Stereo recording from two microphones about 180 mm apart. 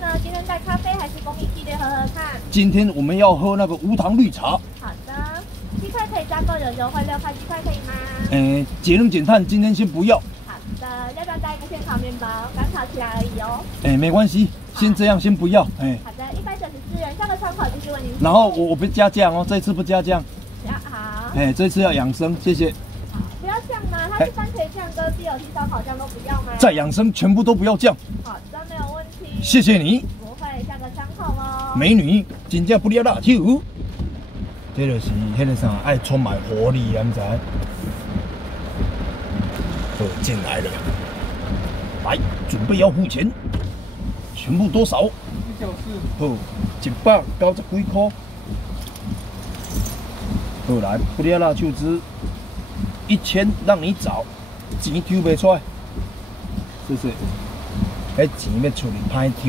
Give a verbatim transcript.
那今天带咖啡还是蜂蜜系列喝喝看？今天我们要喝那个无糖绿茶。好的，鸡块可以加购有优惠六块鸡块可以吗？嗯，节能减碳，今天先不要。好的，要不要加一个现烤面包？刚烤起来而已哦。哎，没关系，先这样，先不要。哎。好的，一百九十四元，下个窗口继续为您。然后我我不加酱哦，这一次不加酱。好。哎，这次要养生，谢谢。好，不要酱吗？它是番茄酱跟D O T烧烤酱都不要吗？再养生，全部都不要酱。好的，没有问题。谢谢你。不会，下个窗口哦。美女，真正不了辣手。这就是迄个啥，爱充满活力，你知？都进来了，来，准备要付钱，全部多少？一九四。好，一百九十几块。好来，不了辣手指，一千让你找，钱抽不出来，是不是？迄钱要出去歹抽。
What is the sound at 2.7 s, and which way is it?
Speech, 15° left (ahead or behind).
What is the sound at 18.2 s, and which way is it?
Speech, 10° left (ahead or behind).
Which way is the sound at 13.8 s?
15° left (ahead or behind).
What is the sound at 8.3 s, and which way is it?
Speech, 15° left (ahead or behind).